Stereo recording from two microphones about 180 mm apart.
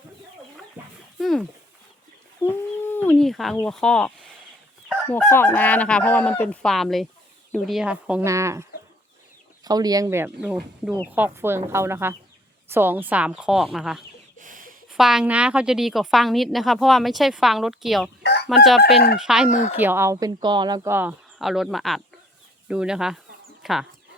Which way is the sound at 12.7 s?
10° right (ahead or behind).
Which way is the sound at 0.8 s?
10° right (ahead or behind).